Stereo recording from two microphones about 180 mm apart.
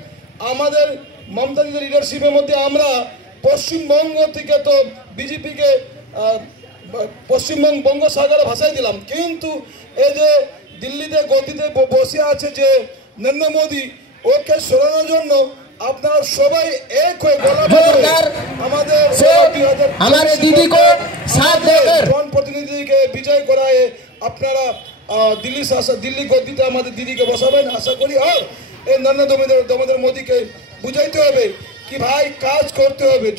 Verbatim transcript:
আমাদের মমতা দিদির লিডারশিপের মধ্যে আমরা পশ্চিমবঙ্গ থেকে তো বিজেপিকে পশ্চিমবঙ্গ বঙ্গোসাগরে ভাসাই দিলাম, কিন্তু এই যে দিল্লিতে গদিতে বসে আছে যে নরেন্দ্র মোদী, ওকে সরানোর জন্য আপনারা সবাই এক হয়ে আমাদের हमारे दीदी को साथ देकर जनप्रतिनिधिके विजय कराए আপনারা दिल्ली शासन दिल्ली गद्दीते हमारे दीदी के बसाबेन आशा करी। और नरेंद्र दामोदर मोदी के बुझाइते होबे कि भाई काज करते होबे।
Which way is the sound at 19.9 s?
25° left (ahead or behind).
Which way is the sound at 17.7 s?
25° left (ahead or behind).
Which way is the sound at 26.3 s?
55° right (ahead or behind).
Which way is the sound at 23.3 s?
55° right (ahead or behind).